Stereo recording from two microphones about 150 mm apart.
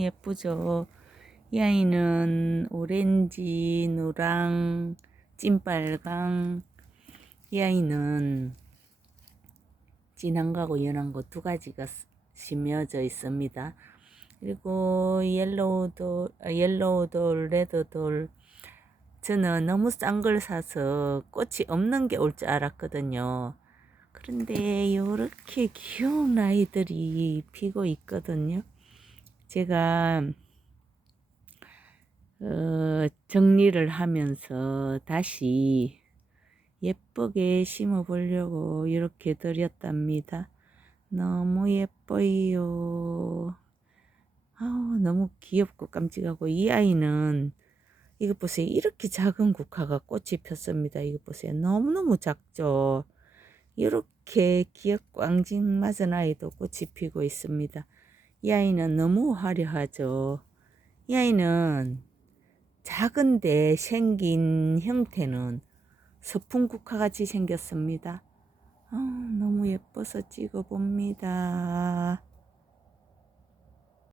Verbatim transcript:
예쁘죠? 이 아이는 오렌지, 노랑, 찐빨강. 이 아이는 진한 거하고 연한 거 두 가지가 심어져 있습니다. 그리고 옐로우 돌, 옐로우 돌, 레드 돌. 저는 너무 싼 걸 사서 꽃이 없는 게 올 줄 알았거든요. 그런데 이렇게 귀여운 아이들이 피고 있거든요. 제가 어, 정리를 하면서 다시 예쁘게 심어 보려고 이렇게 드렸답니다. 너무 예뻐요. 아우, 너무 귀엽고 깜찍하고. 이 아이는 이거 보세요. 이렇게 작은 국화가 꽃이 폈습니다. 이거 보세요. 너무너무 작죠. 이렇게 귀엽고 앙증맞은 아이도 꽃이 피고 있습니다. 이 아이는 너무 화려하죠. 이 아이는 작은데 생긴 형태는 서풍국화 같이 생겼습니다. 어, 너무 예뻐서 찍어 봅니다.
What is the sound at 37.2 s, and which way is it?
Speech, 10° right (ahead or behind).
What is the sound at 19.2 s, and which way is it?
Speech, 15° right (ahead or behind).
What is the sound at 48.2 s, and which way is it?
Speech, 15° right (ahead or behind).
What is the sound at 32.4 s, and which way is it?
Speech, 10° right (ahead or behind).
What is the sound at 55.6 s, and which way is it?
Speech, 15° right (ahead or behind).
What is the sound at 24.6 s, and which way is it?
Speech, 10° right (ahead or behind).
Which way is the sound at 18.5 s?
10° right (ahead or behind).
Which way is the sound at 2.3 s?
5° left (ahead or behind).